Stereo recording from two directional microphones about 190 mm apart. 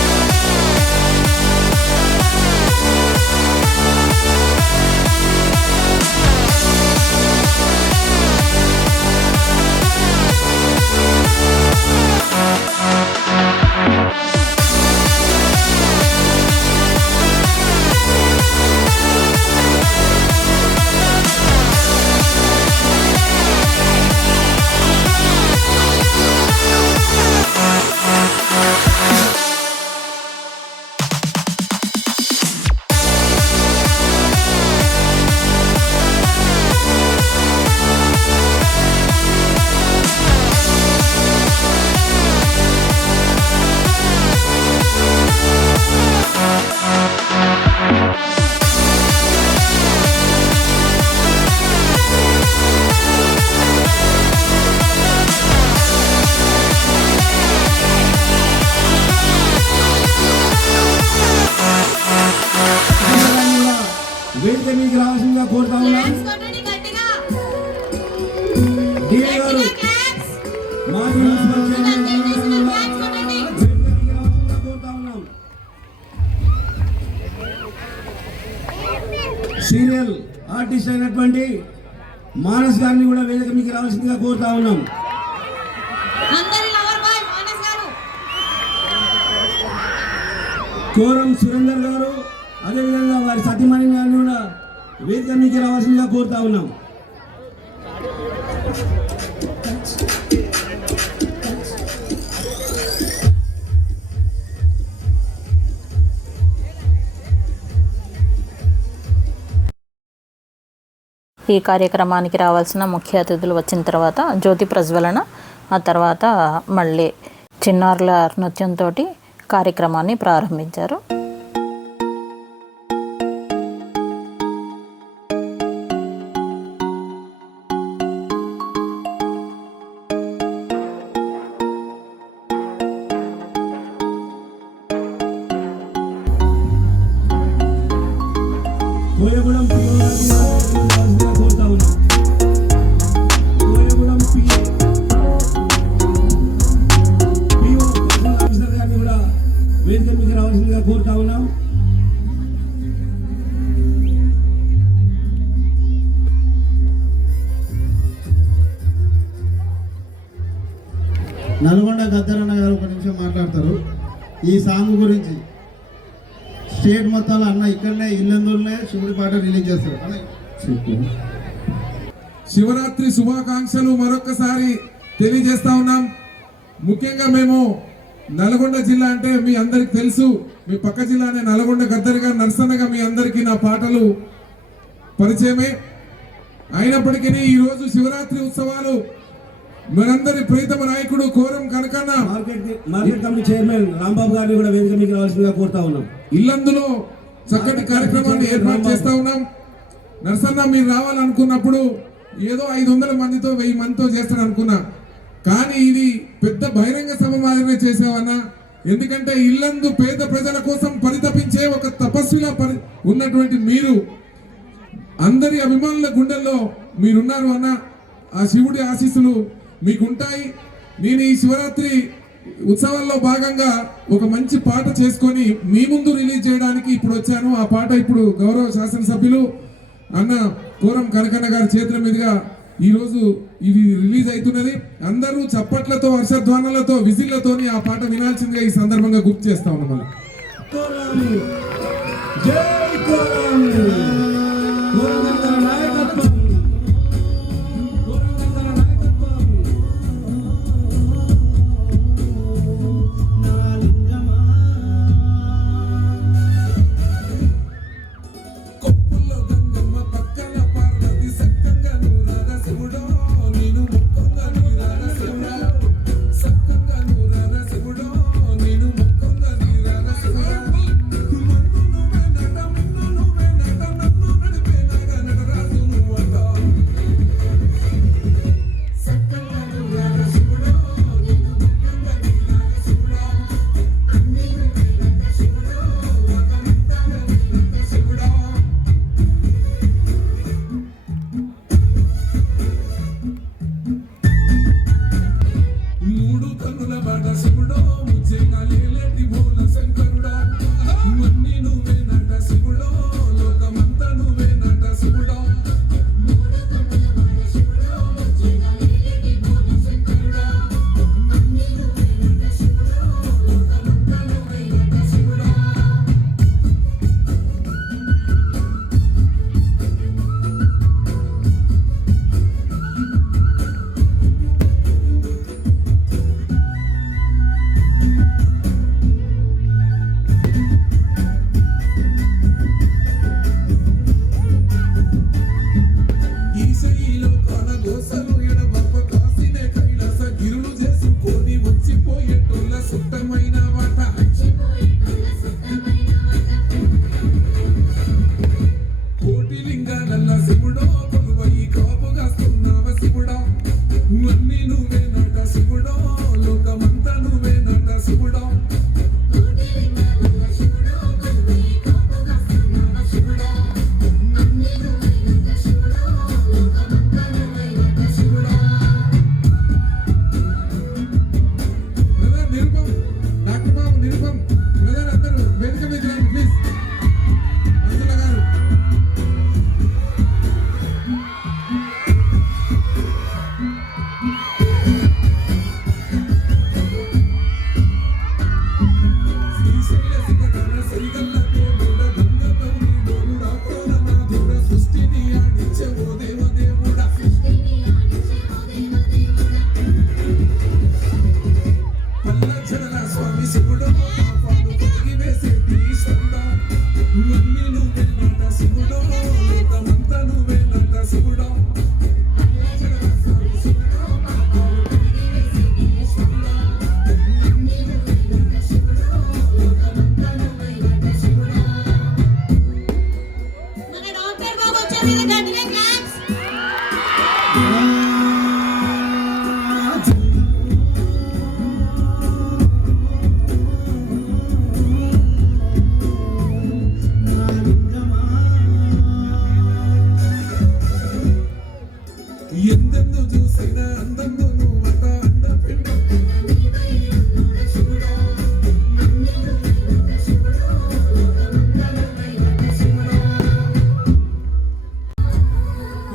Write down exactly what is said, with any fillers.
వేదిక మీకు రావాల్సిందిగా కోరుతా ఉన్నాం. డిఏ గారు మాజీ మున్సిపల్ చైర్మన్ కోరుతా ఉన్నాం. సీరియల్ ఆర్టిస్ట్ అయినటువంటి మానస్ గారిని కూడా వేదిక మీకు రావాల్సిందిగా కోరుతా ఉన్నాం. కోరం సురేందర్ గారు అదేవిధంగా వారి సతీమణి గారిని కూడా వేదిక మీకు రావాల్సిందిగా కోరుతా ఉన్నాం. ఈ కార్యక్రమానికి రావాల్సిన ముఖ్య అతిథులు వచ్చిన తర్వాత జ్యోతి ప్రజ్వలన, ఆ తర్వాత మళ్ళీ చిన్నారుల నృత్యంతో కార్యక్రమాన్ని ప్రారంభించారు. కోరుతా ఉన్నాం. నల్గొండ గద్దరన్న గారు ఒక నిమిషం మాట్లాడతారు ఈ సాంగ్ గురించి. స్టేట్ మొత్తాలు అన్న ఇక్కడనే ఇల్లందూరునే శివుడి పాట రిలీజ్ చేస్తారు. శివరాత్రి శుభాకాంక్షలు మరొకసారి తెలియజేస్తా ఉన్నాం. ముఖ్యంగా మేము నల్గొండ జిల్లా అంటే మీ అందరికి తెలుసు, మీ పక్క జిల్లానే నల్గొండ గద్దరిగా నరసన్నగా మీ అందరికీ నా పాటలు పరిచయమే. అయినప్పటికీ ఈరోజు శివరాత్రి ఉత్సవాలు మనందరి ప్రీతమ నాయకుడు quorum కనకన్న market committee chairman Rambabu గారిని కూడా వేదిక మీకు రావాల్సిందిగా కోరుతా ఉన్నాం. ఇల్లందులో చక్కటి కార్యక్రమాన్ని ఏర్పాటు చేస్తా ఉన్నాం. నరసన్న మీరు రావాలనుకున్నప్పుడు ఏదో ఐదు వందల మందితో వెయ్యి మందితో చేస్తాను అనుకున్నా, కానీ ఇది పెద్ద బహిరంగ సభ మాదిరిగా చేసావన్నా. ఎందుకంటే ఇల్లందు పేద ప్రజల కోసం పరితపించే ఒక తపస్విలా పరి ఉన్నటువంటి మీరు అందరి అభిమానుల గుండెల్లో మీరున్నారు అన్న. ఆ శివుడి ఆశీస్సులు మీకుంటాయి. నేను ఈ శివరాత్రి ఉత్సవాల్లో భాగంగా ఒక మంచి పాట చేసుకొని మీ ముందు రిలీజ్ చేయడానికి ఇప్పుడు వచ్చాను. ఆ పాట ఇప్పుడు గౌరవ శాసనసభ్యులు అన్న కోరం కనకన్న గారి చేతుల మీదుగా ఈరోజు ఇది రిలీజ్ అవుతున్నది. అందరూ చప్పట్లతో హర్షధ్వానాలతో విజిల్లతోని ఆ పాట వినాల్సిందిగా ఈ సందర్భంగా గుర్తు చేస్తా ఉన్నాం.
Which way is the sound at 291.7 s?
35° left (ahead or behind).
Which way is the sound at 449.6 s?
35° left (ahead or behind).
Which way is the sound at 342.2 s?
35° left (ahead or behind).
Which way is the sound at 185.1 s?
35° left (ahead or behind).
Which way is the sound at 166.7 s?
40° left (ahead or behind).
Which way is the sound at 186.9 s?
35° left (ahead or behind).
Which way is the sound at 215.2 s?
30° left (ahead or behind).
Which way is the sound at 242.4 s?
30° left (ahead or behind).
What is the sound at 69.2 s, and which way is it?
A man's voice, 30° left (ahead or behind).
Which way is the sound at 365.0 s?
30° left (ahead or behind).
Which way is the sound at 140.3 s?
Centre (ahead or behind).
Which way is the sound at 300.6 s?
30° left (ahead or behind).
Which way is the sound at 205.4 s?
35° left (ahead or behind).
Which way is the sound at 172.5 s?
35° left (ahead or behind).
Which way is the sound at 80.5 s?
25° left (ahead or behind).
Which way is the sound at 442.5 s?
35° left (ahead or behind).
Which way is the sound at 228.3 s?
30° left (ahead or behind).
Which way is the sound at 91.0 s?
30° left (ahead or behind).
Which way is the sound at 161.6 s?
45° left (ahead or behind).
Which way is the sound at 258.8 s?
35° left (ahead or behind).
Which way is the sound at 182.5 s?
35° left (ahead or behind).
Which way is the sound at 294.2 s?
35° left (ahead or behind).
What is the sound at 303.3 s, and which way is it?
Music, 30° left (ahead or behind).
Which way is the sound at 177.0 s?
35° left (ahead or behind).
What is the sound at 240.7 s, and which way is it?
Music, 30° left (ahead or behind).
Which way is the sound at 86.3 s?
30° left (ahead or behind).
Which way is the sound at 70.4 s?
30° left (ahead or behind).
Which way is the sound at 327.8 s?
35° left (ahead or behind).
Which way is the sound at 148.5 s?
30° left (ahead or behind).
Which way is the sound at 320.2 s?
30° left (ahead or behind).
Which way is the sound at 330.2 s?
35° left (ahead or behind).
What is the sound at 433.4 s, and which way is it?
Music, 35° left (ahead or behind).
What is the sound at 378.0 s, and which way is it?
Music, 35° left (ahead or behind).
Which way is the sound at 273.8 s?
30° left (ahead or behind).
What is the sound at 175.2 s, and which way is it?
A man's voice, 35° left (ahead or behind).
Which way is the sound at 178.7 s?
35° left (ahead or behind).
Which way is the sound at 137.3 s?
5° right (ahead or behind).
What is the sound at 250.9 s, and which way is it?
Music, 35° left (ahead or behind).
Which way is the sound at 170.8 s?
30° left (ahead or behind).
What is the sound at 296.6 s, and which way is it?
Music, 30° left (ahead or behind).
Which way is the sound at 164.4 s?
40° left (ahead or behind).